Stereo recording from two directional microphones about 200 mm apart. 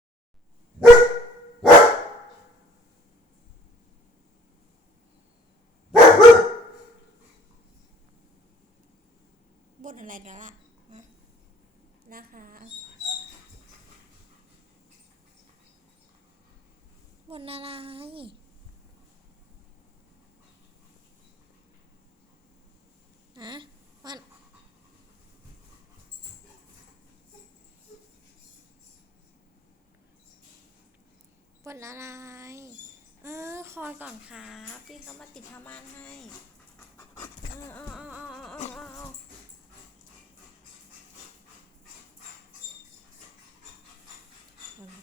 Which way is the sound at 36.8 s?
15° left (ahead or behind).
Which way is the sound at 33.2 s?
15° right (ahead or behind).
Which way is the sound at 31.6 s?
15° right (ahead or behind).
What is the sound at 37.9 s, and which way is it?
Music, 5° right (ahead or behind).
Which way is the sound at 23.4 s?
20° right (ahead or behind).